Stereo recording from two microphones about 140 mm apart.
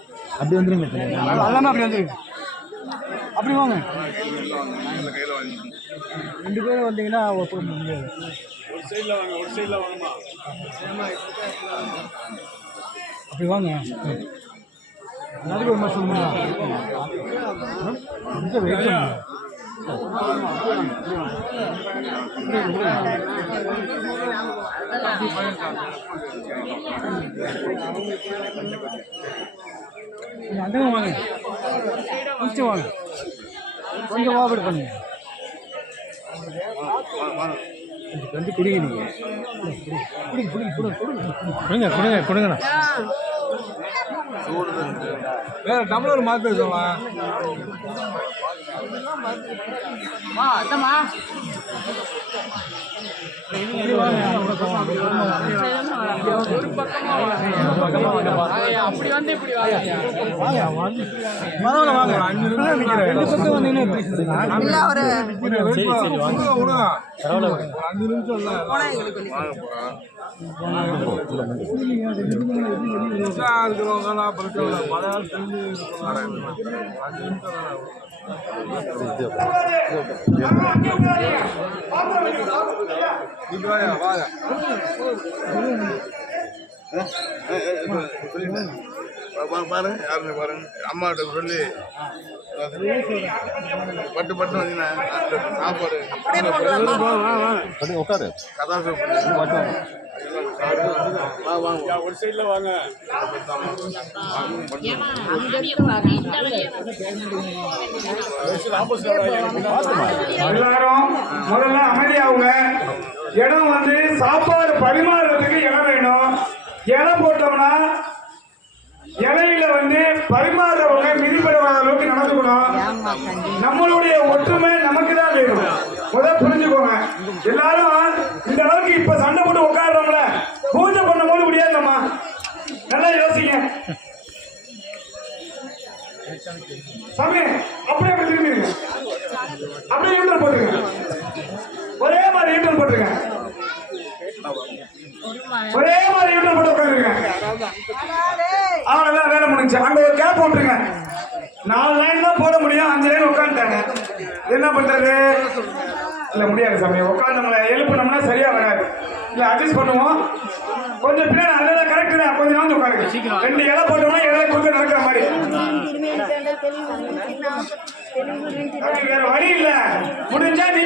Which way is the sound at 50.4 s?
15° left (ahead or behind).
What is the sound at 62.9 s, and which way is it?
A man's voice, 5° right (ahead or behind).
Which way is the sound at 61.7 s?
5° right (ahead or behind).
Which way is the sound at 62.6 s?
10° left (ahead or behind).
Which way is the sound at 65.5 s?
20° right (ahead or behind).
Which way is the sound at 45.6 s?
Centre (ahead or behind).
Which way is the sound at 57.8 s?
25° left (ahead or behind).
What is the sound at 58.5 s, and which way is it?
Speech, 30° right (ahead or behind).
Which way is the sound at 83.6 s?
15° right (ahead or behind).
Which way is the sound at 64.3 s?
5° right (ahead or behind).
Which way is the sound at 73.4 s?
Centre (ahead or behind).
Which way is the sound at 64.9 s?
30° right (ahead or behind).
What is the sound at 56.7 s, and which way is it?
Speech, 10° right (ahead or behind).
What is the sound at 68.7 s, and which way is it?
A man's voice, 20° left (ahead or behind).